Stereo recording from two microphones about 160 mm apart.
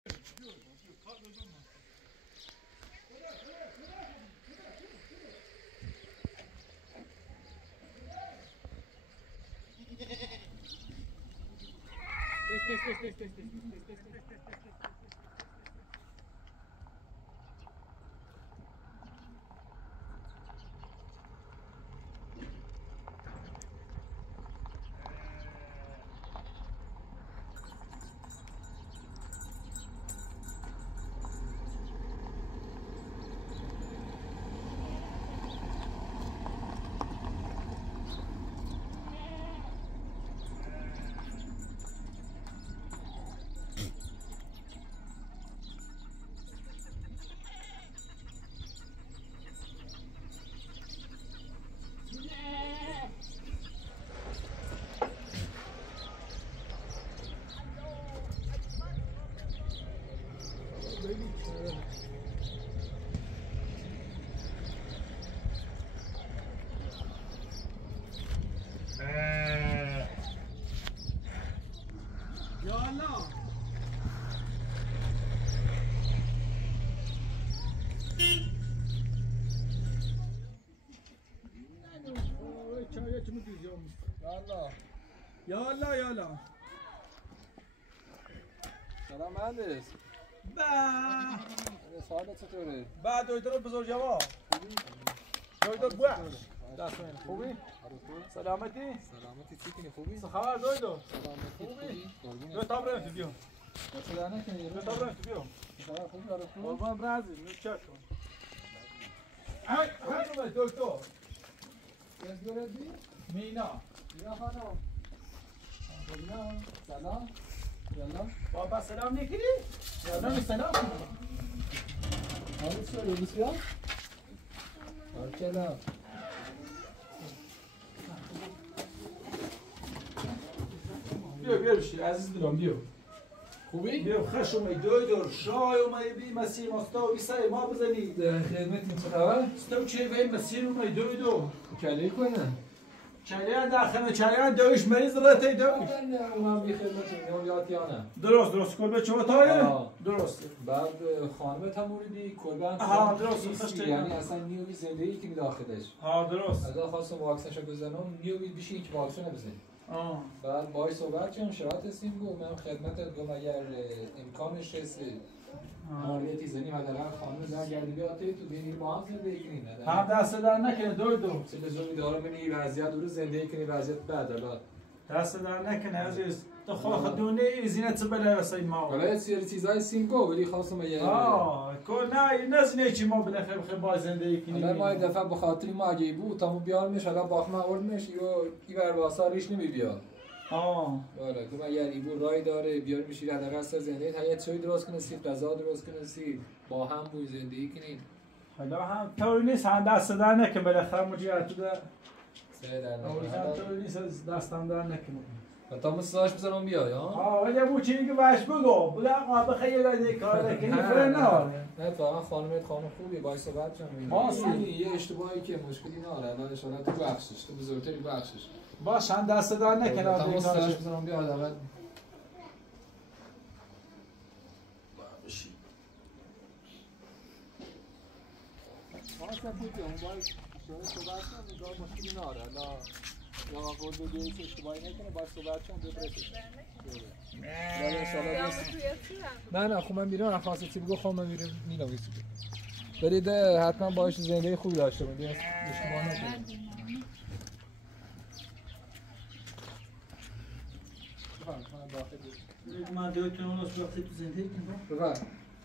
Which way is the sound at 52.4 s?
90° right.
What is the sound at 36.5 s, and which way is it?
Clip-clop, 20° right (ahead or behind).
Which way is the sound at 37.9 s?
10° right (ahead or behind).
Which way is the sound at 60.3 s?
90° right.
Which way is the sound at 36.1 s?
5° right (ahead or behind).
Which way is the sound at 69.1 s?
15° left (ahead or behind).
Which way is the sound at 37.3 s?
Centre (ahead or behind).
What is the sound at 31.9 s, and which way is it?
Vehicle, 15° right (ahead or behind).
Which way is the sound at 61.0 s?
30° right (ahead or behind).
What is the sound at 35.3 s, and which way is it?
Horse, centre (ahead or behind).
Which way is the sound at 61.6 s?
90° right.